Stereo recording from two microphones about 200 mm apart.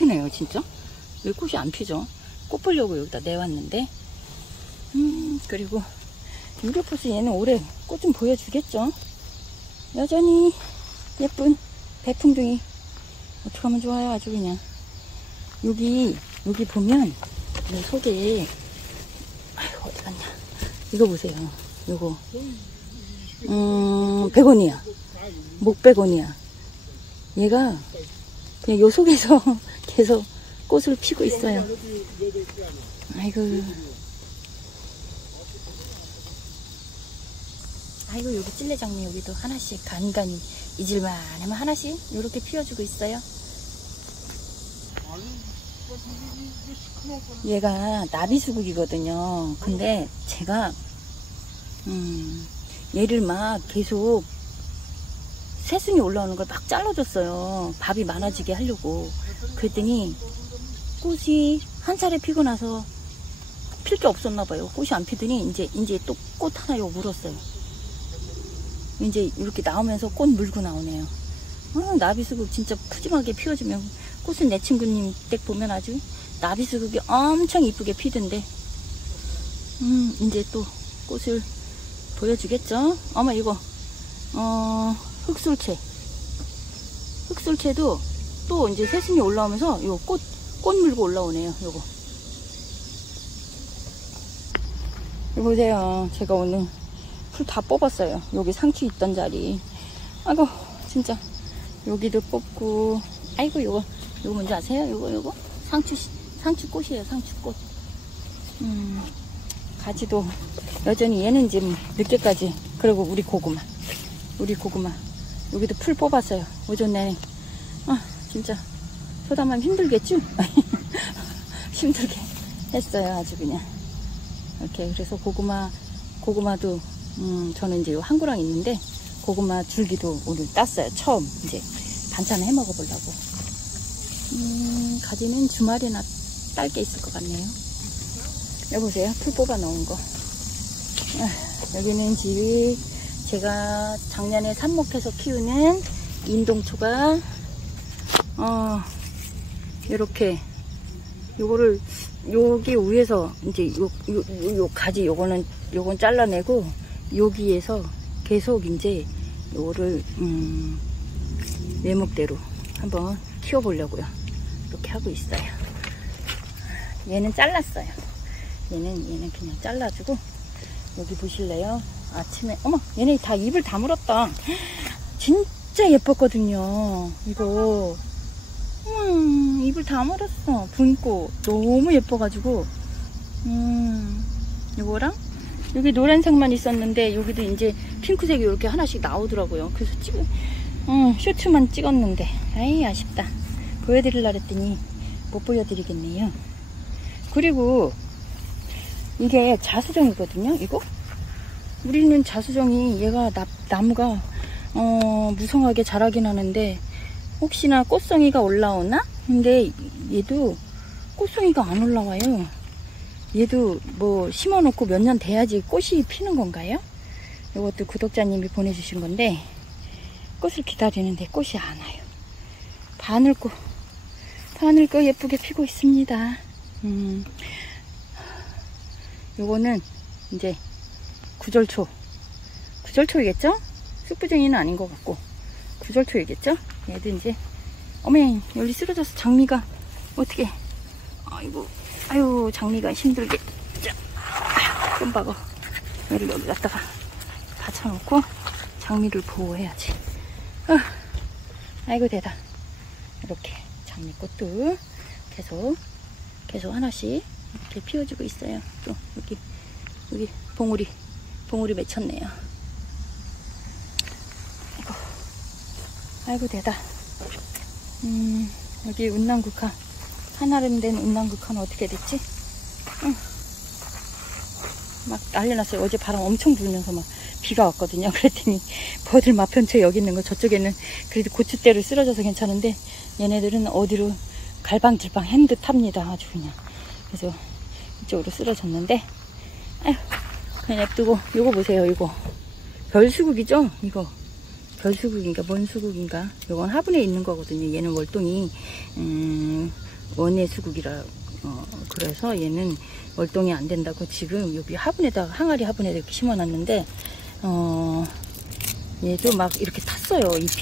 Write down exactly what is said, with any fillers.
피네요 진짜. 왜 꽃이 안 피죠? 꽃 보려고 여기다 내왔는데. 음 그리고 유로포스 얘는 올해 꽃 좀 보여주겠죠. 여전히 예쁜 배풍둥이. 어떡하면 좋아요. 아주 그냥. 여기 여기 보면 이 속에 아이고 어디 갔냐. 이거 보세요. 요거 음 베고니아, 목베고니아. 얘가 그냥 요 속에서 계속 꽃을 피고 있어요. 아이고 아이고 여기 찔레장미 여기도 하나씩 간간히 잊을만 하면 하나씩 요렇게 피워주고 있어요. 얘가 나비수국이거든요. 근데 제가 음, 얘를 막 계속 새순이 올라오는 걸 막 잘라줬어요. 밥이 많아지게 하려고. 그랬더니 꽃이 한 차례 피고 나서 필 게 없었나봐요. 꽃이 안 피더니 이제 이제 또 꽃 하나 요 물었어요. 이제 이렇게 나오면서 꽃 물고 나오네요. 아, 나비수국 진짜 푸짐하게 피워주면 꽃은 내 친구님 댁 보면 아주 나비수국이 엄청 이쁘게 피던데. 음 이제 또 꽃을 보여주겠죠. 어머 이거 어 흑술채 흑술채도 또 이제 새순이 올라오면서 요 꽃 꽃 물고 올라오네요. 요거 이거 보세요. 제가 오늘 풀 다 뽑았어요. 여기 상추 있던 자리. 아이고 진짜 여기도 뽑고. 아이고 요거 요거 뭔지 아세요? 요거 요거 상추 상추꽃이에요. 상추꽃. 음 가지도 여전히 얘는 이제 늦게까지. 그리고 우리 고구마 우리 고구마 여기도 풀 뽑았어요. 오전 내내. 아 진짜 소담하면 힘들겠죠? 힘들게 했어요. 아주 그냥 이렇게. 그래서 고구마 고구마도 음 저는 이제 요 한 고랑 있는데 고구마 줄기도 오늘 땄어요. 처음 이제 반찬을 해 먹어보려고. 음 가지는 주말에나 딸 게 있을 것 같네요. 여보세요. 풀 뽑아 놓은 거. 아, 여기는 집이 제가 작년에 삽목해서 키우는 인동초가 어 이렇게 요거를 여기 위에서 이제 요, 요, 요, 요 가지 요거는 요건 잘라내고 여기에서 계속 이제 요거를 음 내목대로 한번 키워보려고요. 이렇게 하고 있어요. 얘는 잘랐어요. 얘는 얘는 그냥 잘라주고 여기 보실래요? 아침에 어머 얘네 다 입을 다물었다. 진짜 예뻤거든요. 이거 음, 입을 다물었어. 분꽃 너무 예뻐가지고 음, 이거랑 여기 노란색만 있었는데 여기도 이제 핑크색이 이렇게 하나씩 나오더라고요. 그래서 찍은 음, 쇼츠만 찍었는데 아이 아쉽다. 보여드리려고 했더니 못 보여드리겠네요. 그리고 이게 자수정이거든요. 이거 우리는 자수정이 얘가 나, 나무가 어, 무성하게 자라긴 하는데 혹시나 꽃송이가 올라오나? 근데 얘도 꽃송이가 안 올라와요. 얘도 뭐 심어놓고 몇 년 돼야지 꽃이 피는 건가요? 이것도 구독자님이 보내주신 건데 꽃을 기다리는데 꽃이 안 와요. 바늘꽃 바늘꽃 예쁘게 피고 있습니다. 음, 요거는 이제 구절초 구절초이겠죠? 쑥부쟁이는 아닌 것 같고 구절초이겠죠? 얘도 이제 어메 여기 쓰러져서 장미가 어떻게 아이고 아유 장미가 힘들게 자 끔박어 얘를 여기 갖다가 받쳐놓고 장미를 보호해야지. 어, 아이고 대다. 이렇게 장미꽃도 계속 계속 하나씩 이렇게 피워주고 있어요. 또 여기 여기 봉우리 봉우리 맺혔네요. 아이고 아이고 대다. 음 여기 운남국화 하나름 된 운남국화는 어떻게 됐지? 응. 막 난리났어요. 어제 바람 엄청 불면서 막 비가 왔거든요. 그랬더니 버들 마편채 여기 있는 거 저쪽에는 그래도 고추대로 쓰러져서 괜찮은데 얘네들은 어디로 갈방질방 한 듯 합니다. 아주 그냥. 그래서 이쪽으로 쓰러졌는데 아휴 그냥 냅두고 요거 보세요. 이거 별수국이죠? 이거 별수국인가 뭔 수국인가? 요건 화분에 있는 거거든요. 얘는 월동이 음, 원예 수국이라 어, 그래서 얘는 월동이 안 된다고 지금 여기 화분에다가 항아리 화분에다 이렇게 심어놨는데 어, 얘도 막 이렇게 탔어요. 잎이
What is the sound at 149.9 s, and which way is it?
Speech, centre (ahead or behind).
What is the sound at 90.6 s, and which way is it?
Speech, 15° right (ahead or behind).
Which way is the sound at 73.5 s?
5° left (ahead or behind).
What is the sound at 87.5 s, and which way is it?
Speech, 10° right (ahead or behind).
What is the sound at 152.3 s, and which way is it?
Speech, centre (ahead or behind).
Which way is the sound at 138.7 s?
15° left (ahead or behind).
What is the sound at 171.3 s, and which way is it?
A woman's voice, 15° left (ahead or behind).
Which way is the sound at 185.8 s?
Centre (ahead or behind).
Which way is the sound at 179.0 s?
Centre (ahead or behind).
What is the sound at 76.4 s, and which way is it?
Speech, centre (ahead or behind).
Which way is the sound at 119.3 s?
10° left (ahead or behind).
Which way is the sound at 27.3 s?
15° left (ahead or behind).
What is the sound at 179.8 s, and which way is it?
A woman's voice, centre (ahead or behind).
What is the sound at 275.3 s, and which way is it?
Speech, centre (ahead or behind).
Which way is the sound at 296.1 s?
5° right (ahead or behind).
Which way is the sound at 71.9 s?
15° right (ahead or behind).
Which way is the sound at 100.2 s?
Centre (ahead or behind).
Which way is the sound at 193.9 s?
15° left (ahead or behind).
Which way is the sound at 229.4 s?
Centre (ahead or behind).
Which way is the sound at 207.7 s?
Centre (ahead or behind).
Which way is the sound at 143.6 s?
5° left (ahead or behind).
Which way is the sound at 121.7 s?
10° left (ahead or behind).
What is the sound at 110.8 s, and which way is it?
Speech, 10° left (ahead or behind).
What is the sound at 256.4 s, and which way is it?
Speech, 5° left (ahead or behind).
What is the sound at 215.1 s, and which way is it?
Speech, centre (ahead or behind).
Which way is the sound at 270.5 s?
Centre (ahead or behind).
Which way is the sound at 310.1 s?
5° right (ahead or behind).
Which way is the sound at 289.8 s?
5° right (ahead or behind).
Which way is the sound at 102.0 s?
Centre (ahead or behind).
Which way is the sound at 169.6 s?
Centre (ahead or behind).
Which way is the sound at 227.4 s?
Centre (ahead or behind).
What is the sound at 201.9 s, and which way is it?
Speech, centre (ahead or behind).